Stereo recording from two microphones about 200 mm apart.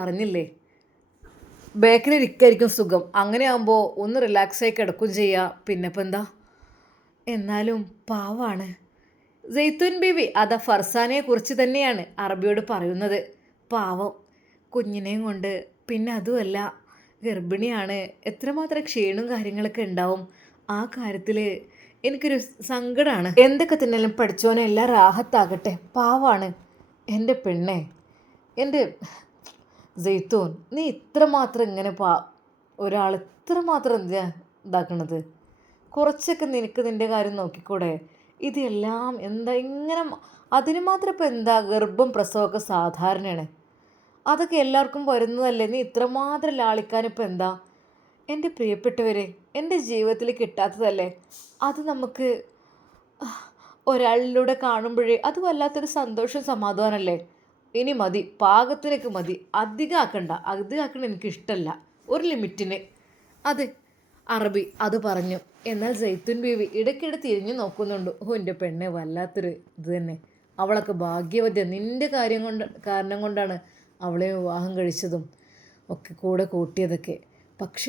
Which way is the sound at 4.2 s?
15° left (ahead or behind).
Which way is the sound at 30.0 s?
15° left (ahead or behind).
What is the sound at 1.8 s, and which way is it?
A woman's voice, 15° left (ahead or behind).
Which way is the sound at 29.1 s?
15° left (ahead or behind).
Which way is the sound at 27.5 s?
20° left (ahead or behind).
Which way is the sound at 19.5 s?
5° right (ahead or behind).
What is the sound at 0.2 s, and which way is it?
A woman's voice, 10° left (ahead or behind).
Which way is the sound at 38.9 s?
10° left (ahead or behind).